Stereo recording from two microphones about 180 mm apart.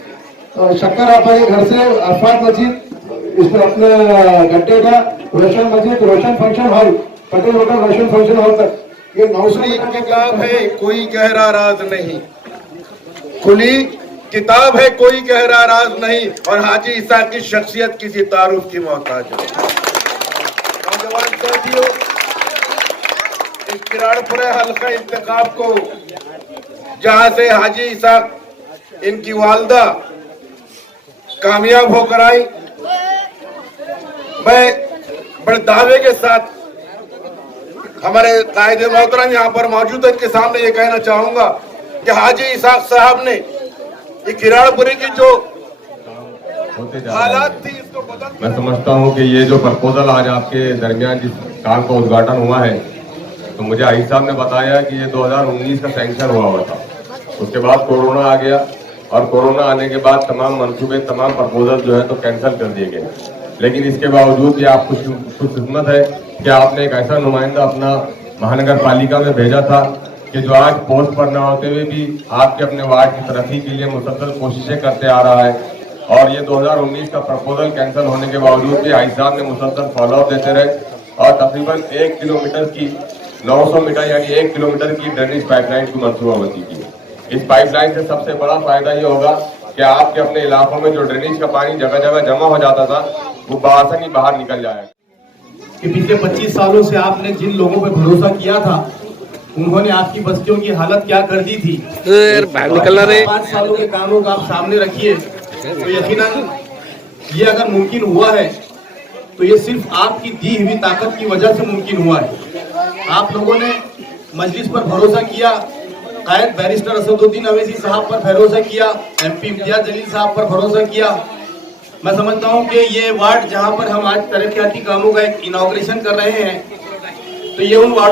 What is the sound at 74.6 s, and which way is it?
A man's voice, 5° left (ahead or behind).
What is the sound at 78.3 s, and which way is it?
A man's voice, 5° left (ahead or behind).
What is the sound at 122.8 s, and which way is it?
A man's voice, centre (ahead or behind).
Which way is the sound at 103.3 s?
15° left (ahead or behind).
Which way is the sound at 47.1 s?
Centre (ahead or behind).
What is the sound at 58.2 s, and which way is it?
A man's voice, 5° left (ahead or behind).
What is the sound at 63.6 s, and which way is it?
A man's voice, 10° left (ahead or behind).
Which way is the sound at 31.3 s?
5° left (ahead or behind).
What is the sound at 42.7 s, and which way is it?
Speech, centre (ahead or behind).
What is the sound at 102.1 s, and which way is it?
A man's voice, centre (ahead or behind).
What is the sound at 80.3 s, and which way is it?
A man's voice, 10° left (ahead or behind).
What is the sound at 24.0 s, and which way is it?
A man's voice, 5° left (ahead or behind).